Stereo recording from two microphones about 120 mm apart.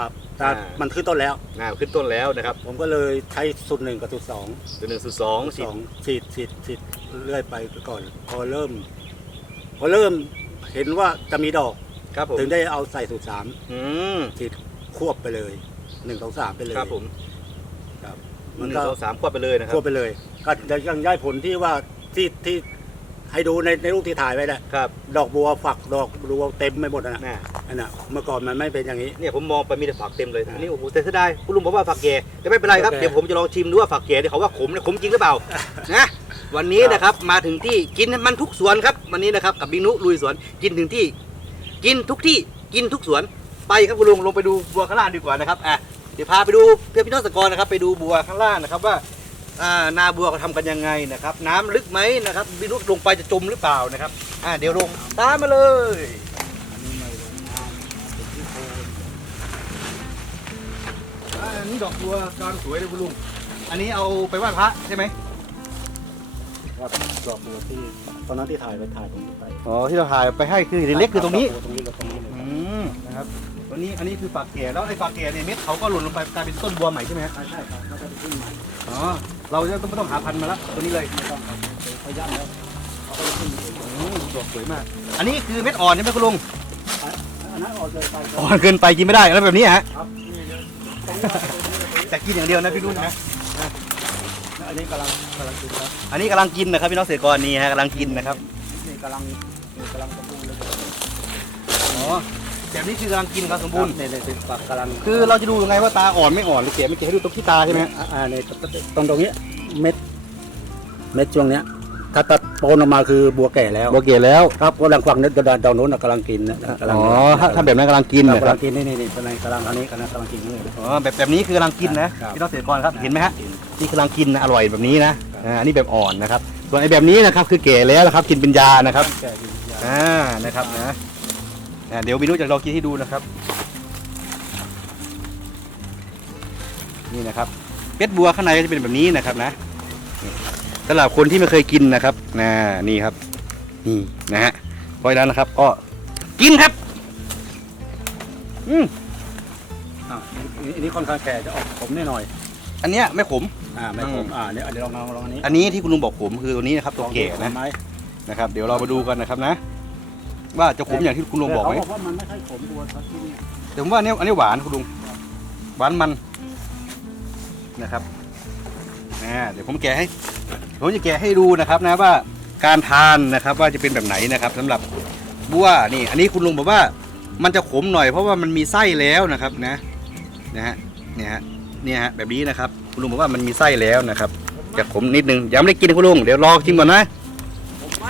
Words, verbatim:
ครับแต่มันขึ้นต้นแล้วอ่าขึ้นต้นแล้วนะครับผมก็เลยใช้สูตรหนึ่งกับสูตรสองสูตรหนึ่งสูตรสองสองฉีดฉีดฉีดเรื่อยไปก่อนพอเริ่มพอเริ่มเห็นว่าจะมีดอกครับผมถึงได้เอาใส่สูตรสามฉีดควบไปเลยหนึ่งสองสามไปเลยครับผมครับมันก็สามควบไปเลยนะครับควบไปเลยก็ยังได้ผลที่ว่าที่ที่ให้ดูในในรูปที่ถ่ายไว้ได้ครับดอกบัวฝักดอกบัวเต็มไปหมดนะนั่นน่ะเมื่อก่อนมันไม่เป็นอย่างนี้เนี่ยผมมองไปมีแต่ฝักเต็มเลยอันนี้โอ้โหแต่เสียดายคุณลุงบอกว่าฝักแก่แต่ไม่เป็นไรครับเดี๋ยวผมจะลองชิมดูว่าฝักแก่เนี่ยเขาว่าขมเนี่ยขมจริงหรือเปล่านะวันนี้นะครับมาถึงที่กินมันทุกสวนครับวันนี้นะครับกับบิ๊กนุลุยสวนกินถึงที่กินทุกที่กินทุกสวนไปครับคุณลุงลงไปดูบัวข้างล่างดีกว่านะครับอ่ะเดี๋ยวพาไปดูเพื่อนพี่น้องสกอร์นะครับไปดูบัวข้างล่างนะครับว่านาบัวเขาทำกันยังไงนะครับน้ำลึกไหมนะครับบิ๊กนุลงไปจะจมหรือเปล่านะครับอ่ะเดี๋ยวลงตามมาเลยอันนี้ดอกบัวกำลังสวยเลยคุณลุงอันนี้เอาไปไหว้พระใช่ไหมว่าดอกบัวที่ตอนนั้นที่ถ่ายไปถ่ายตรงนี้ไปอ๋อที่เราถ่ายไปให้คือเล็กคือตรงนี้ตรงนี้กับตรงนี้เลยนะครับวันนี้อันนี้คือฝักแก่แล้วไอ้ฝักแก่เนี่ยเม็ดเขาก็หล่นลงไปกลายเป็นต้นบัวใหม่ใช่ไหมครับใช่ครับเขาจะเป็นต้นใหม่อ๋อเราจะต้องไม่ต้องหาพันธุ์มาแล้วตัวนี้เลยไม่ต้องครับเขาย่ำแล้วเขาก็จะขึ้นดอกสวยมากอันนี้คือเม็ดอ่อนใช่ไหมคุณลุงอันนั้นอ่อนเกินไปอ่อนเกินไปกินไม่ได้แล้วแบบนี้ฮะครับแต่กินอย่างเดียวนะพี่ลุงนะอันนี้กำลังกำลังกินครับอันนี้กำลังกินนะครับพี่น้องเกษตรกรนี่ฮะกำลังกินนะครับนี่กำลังกำลังสมบูรณ์เลยอ๋อแบบนี้คือกำลังกินกำลังสมบูรณ์ในในฝักกำลังคือเราจะดูยังไงว่าตาอ่อนไม่อ่อนหรือเสียไม่เสียให้ดูตรงที่ตาใช่ไหมอ่าในตรงตรงนี้เม็ดเม็ดช่วงเนี้ยถ้าตัดโปนออกมาคือบัวแก่แล้วบัวแก่แล้วครับกำลังฝักนี้ดาวโน้นกำลังกินนะอ๋อถ้าถ้าแบบนั้นกำลังกินกำลังกินนี่นี่นี่กำลังกำลังอันนี้กำลังกำลังกินเลยอ๋อแบบแบบนี้คือกำลังกินนะพี่น้องเกษตรกรครับเห็นไหมฮะนี่กำลังกินอร่อยแบบนี้นะอันนี้แบบอ่อนนะครับส่วนไอ้แบบนี้นะครับคือแก่แล้วนะครับกินเป็นยานะครับอ่านะครับนะเดี๋ยวพี่นุ้ยจะลองกินให้ดูนะครับนี่นะครับเป็ดบัวข้างในก็จะเป็นแบบนี้นะครับนะสำหรับคนที่ไม่เคยกินนะครับนะนี่ครับนี่นะฮะเพราะฉะนั้นนะครับก็กินครับอืมอ่าอันนี้ค่อนข้างแก่จะออกขมนิดหน่อยอันเนี้ยไม่ขมอ่าไม่ขมอ่าเดี๋ยวเดี๋ยวลองลองอันนี้อันนี้ที่คุณลุงบอกขมคือตัวนี้นะครับตัวแก่นะนะครับเดี๋ยวเรามาดูกันนะครับนะว่าจะขมอย่างที่คุณลุงบอกไหมเขาบอกว่ามันไม่ค่อยขมบัวครับที่นี่แต่ผมว่าอันนี้อันนี้หวานคุณลุงหวานมันนะครับนะเดี๋ยวผมแกะให้ผมจะแกะให้ดูนะครับนะว่าการทานนะครับว่าจะเป็นแบบไหนนะครับสำหรับบัวนี่อันนี้คุณลุงบอกว่ามันจะขมหน่อยเพราะว่ามันมีไส้แล้วนะครับนะนะฮะเนี่ยฮะเนี่ยฮะแบบนี้นะครับคุณลุงบอกว่ามันมีไส้แล้วนะครับจะขมนิดนึงยังไม่ได้กินคุณลุงเดี๋ยวรอชิมก่อนนะ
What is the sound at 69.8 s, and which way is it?
Speech, 35° right (ahead or behind).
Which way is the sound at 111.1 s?
30° right (ahead or behind).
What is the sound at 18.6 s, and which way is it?
Speech, centre (ahead or behind).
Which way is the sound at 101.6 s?
Centre (ahead or behind).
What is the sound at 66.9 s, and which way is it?
Speech, 25° right (ahead or behind).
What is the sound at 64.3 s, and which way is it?
Speech, 10° right (ahead or behind).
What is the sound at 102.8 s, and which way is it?
Speech, centre (ahead or behind).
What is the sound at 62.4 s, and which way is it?
Speech, centre (ahead or behind).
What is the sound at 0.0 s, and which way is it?
Speech, centre (ahead or behind).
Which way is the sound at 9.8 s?
Centre (ahead or behind).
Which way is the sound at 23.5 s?
Centre (ahead or behind).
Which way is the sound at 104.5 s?
15° right (ahead or behind).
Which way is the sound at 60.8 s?
Centre (ahead or behind).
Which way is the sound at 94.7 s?
5° right (ahead or behind).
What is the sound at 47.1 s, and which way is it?
Speech, centre (ahead or behind).